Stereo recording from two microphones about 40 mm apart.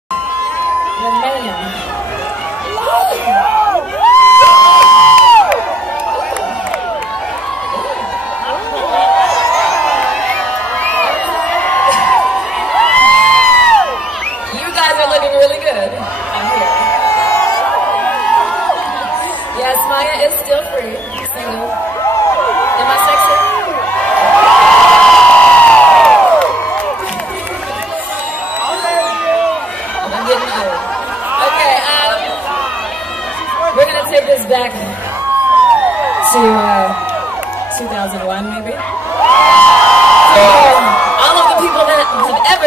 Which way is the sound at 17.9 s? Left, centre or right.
Left.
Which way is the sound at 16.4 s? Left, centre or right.
Left.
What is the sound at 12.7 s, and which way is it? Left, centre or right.
Crowd, left.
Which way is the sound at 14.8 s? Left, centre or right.
Left.